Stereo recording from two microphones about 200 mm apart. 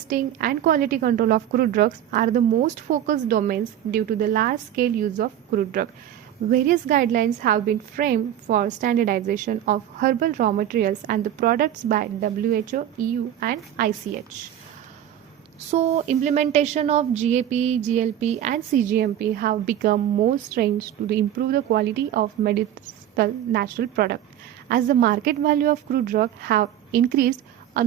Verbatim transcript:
testing and quality control of crude drugs are the most focused domains due to the large-scale use of crude drug. Various guidelines have been framed for standardization of herbal raw materials and the products by W H O, E U and I C H. So, implementation of G A P, G L P and C G M P have become more stringent to improve the quality of medicinal natural product. As the market value of crude drug have increased,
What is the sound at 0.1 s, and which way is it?
A woman's voice, 45° right (ahead or behind).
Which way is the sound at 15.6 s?
30° right (ahead or behind).